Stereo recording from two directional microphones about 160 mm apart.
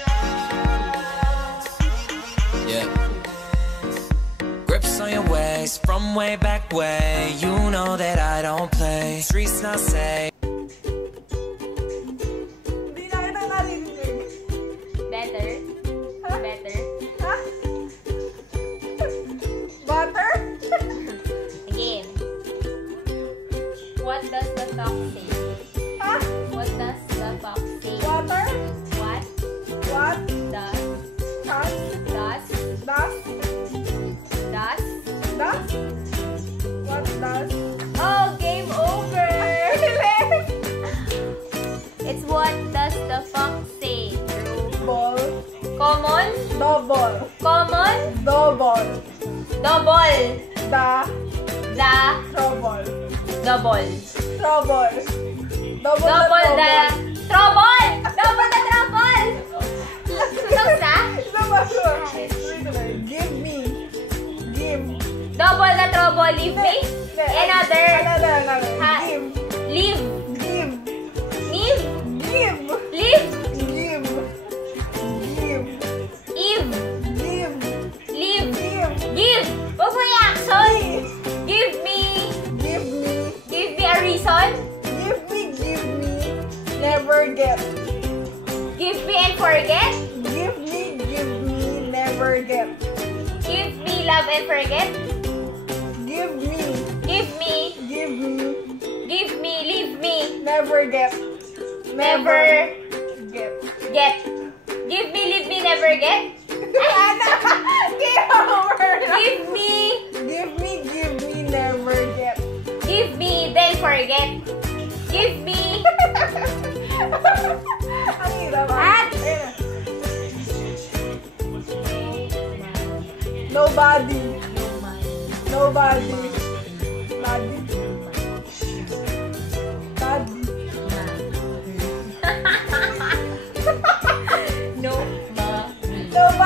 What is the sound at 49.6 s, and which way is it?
Music, 5° right (ahead or behind).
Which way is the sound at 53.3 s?
Centre (ahead or behind).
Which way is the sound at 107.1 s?
20° left (ahead or behind).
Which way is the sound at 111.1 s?
Centre (ahead or behind).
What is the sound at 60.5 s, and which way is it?
Music, 15° right (ahead or behind).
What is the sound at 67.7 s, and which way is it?
Music, 20° right (ahead or behind).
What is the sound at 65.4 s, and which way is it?
Music, 10° right (ahead or behind).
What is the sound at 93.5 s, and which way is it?
Music, 5° right (ahead or behind).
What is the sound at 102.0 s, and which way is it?
Speech, 5° right (ahead or behind).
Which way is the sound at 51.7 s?
10° right (ahead or behind).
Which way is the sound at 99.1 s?
5° right (ahead or behind).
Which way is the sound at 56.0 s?
5° right (ahead or behind).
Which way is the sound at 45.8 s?
Centre (ahead or behind).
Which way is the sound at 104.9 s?
5° right (ahead or behind).